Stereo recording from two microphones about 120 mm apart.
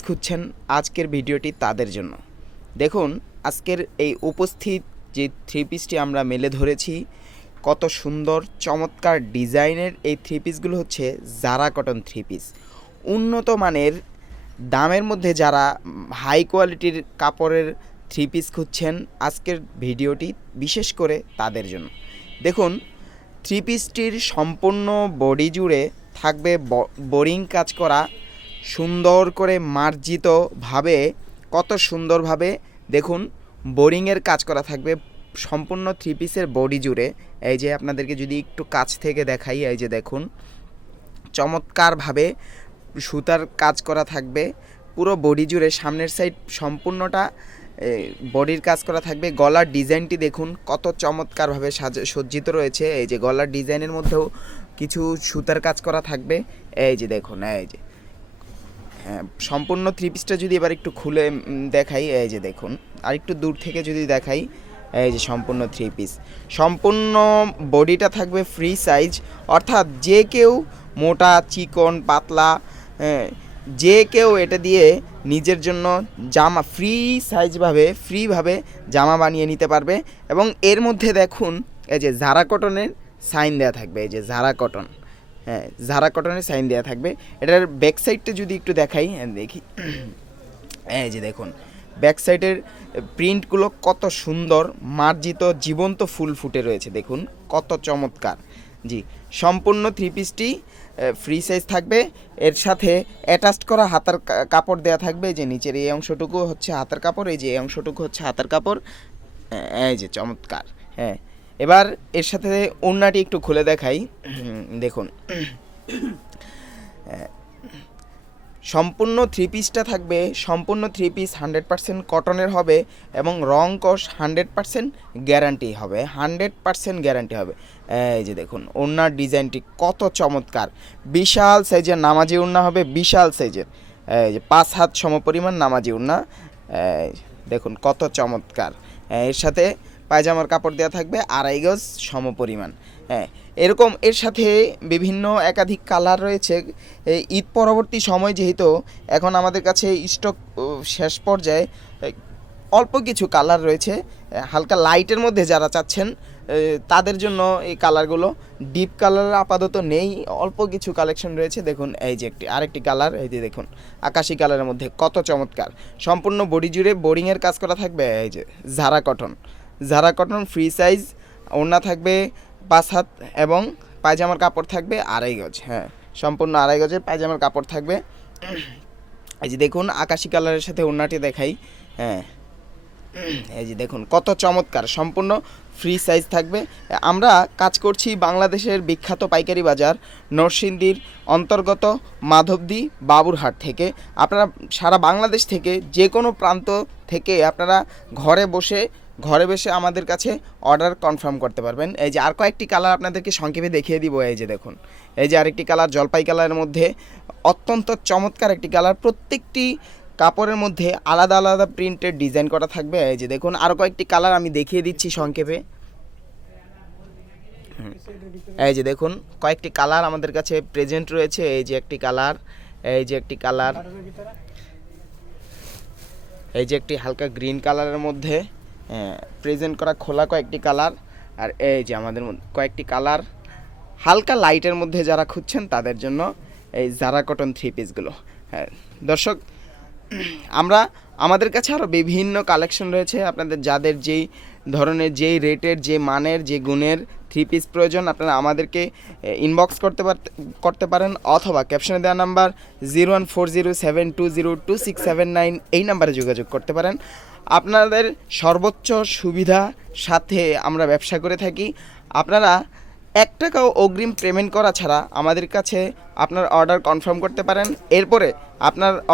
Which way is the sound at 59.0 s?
Centre (ahead or behind).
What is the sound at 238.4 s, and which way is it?
Speech, 20° right (ahead or behind).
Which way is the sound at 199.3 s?
Centre (ahead or behind).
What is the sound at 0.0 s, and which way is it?
A man's voice, 5° left (ahead or behind).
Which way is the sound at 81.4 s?
15° left (ahead or behind).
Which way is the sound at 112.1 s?
5° left (ahead or behind).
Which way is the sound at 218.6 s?
Centre (ahead or behind).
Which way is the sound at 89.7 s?
10° left (ahead or behind).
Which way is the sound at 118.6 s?
Centre (ahead or behind).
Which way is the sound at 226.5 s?
Centre (ahead or behind).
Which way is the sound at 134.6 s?
5° right (ahead or behind).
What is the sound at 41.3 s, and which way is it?
Speech, 5° left (ahead or behind).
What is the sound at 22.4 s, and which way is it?
Speech, centre (ahead or behind).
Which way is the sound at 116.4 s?
Centre (ahead or behind).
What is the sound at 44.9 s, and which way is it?
Speech, 5° left (ahead or behind).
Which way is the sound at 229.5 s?
5° right (ahead or behind).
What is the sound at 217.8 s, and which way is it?
Speech, 20° left (ahead or behind).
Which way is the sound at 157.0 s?
Centre (ahead or behind).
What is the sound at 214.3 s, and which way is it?
Speech, 20° left (ahead or behind).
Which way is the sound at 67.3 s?
5° left (ahead or behind).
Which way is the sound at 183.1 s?
10° left (ahead or behind).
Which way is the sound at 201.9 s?
Centre (ahead or behind).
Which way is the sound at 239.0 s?
5° right (ahead or behind).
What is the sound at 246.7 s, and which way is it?
A man's voice, 15° right (ahead or behind).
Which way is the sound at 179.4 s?
Centre (ahead or behind).